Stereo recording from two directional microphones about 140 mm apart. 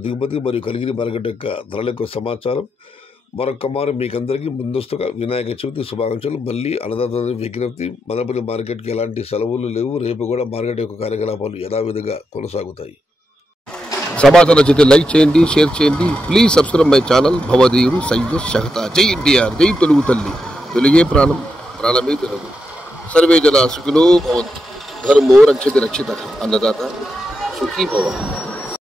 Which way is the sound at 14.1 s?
5° left (ahead or behind).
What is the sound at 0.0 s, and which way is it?
A man's voice, 40° left (ahead or behind).